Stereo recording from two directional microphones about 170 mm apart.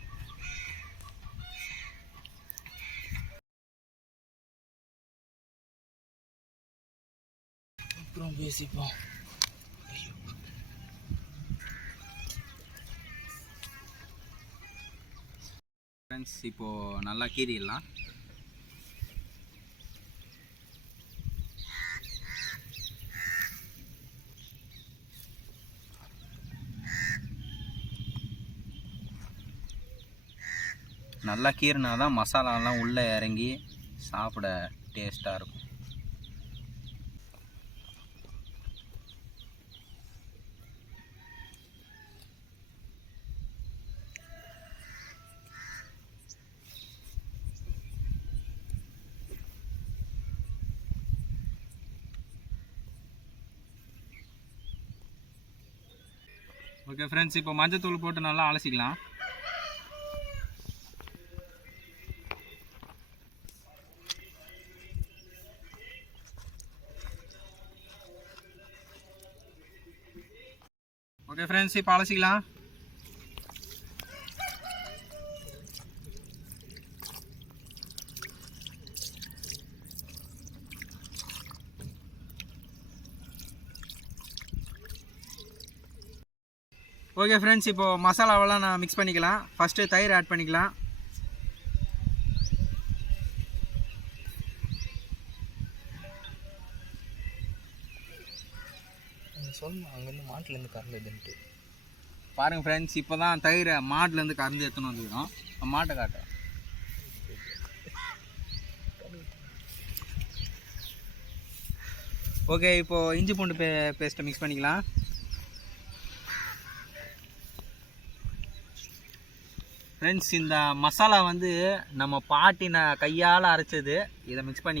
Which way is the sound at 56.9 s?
15° right (ahead or behind).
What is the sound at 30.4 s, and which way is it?
Crow, 45° right (ahead or behind).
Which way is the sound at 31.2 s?
10° left (ahead or behind).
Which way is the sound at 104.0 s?
5° left (ahead or behind).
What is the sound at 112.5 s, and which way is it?
Speech, centre (ahead or behind).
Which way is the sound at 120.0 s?
10° right (ahead or behind).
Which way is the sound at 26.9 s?
45° right (ahead or behind).